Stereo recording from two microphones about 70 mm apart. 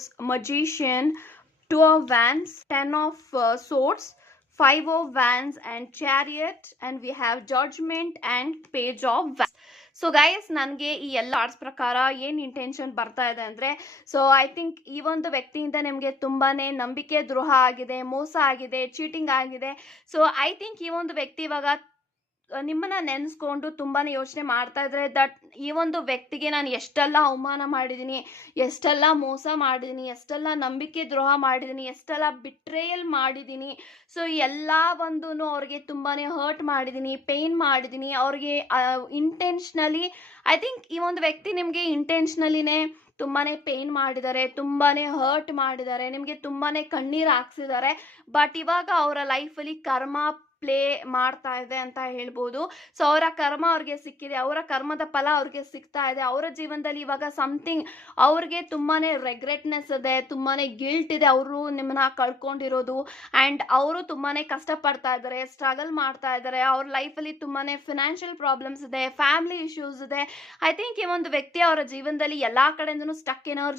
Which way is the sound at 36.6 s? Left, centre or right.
Left.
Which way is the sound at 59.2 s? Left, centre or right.
Left.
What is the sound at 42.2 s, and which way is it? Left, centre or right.
Speech, left.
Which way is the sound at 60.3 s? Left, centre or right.
Left.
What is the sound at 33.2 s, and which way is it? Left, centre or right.
A woman's voice, left.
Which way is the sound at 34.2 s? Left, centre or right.
Centre.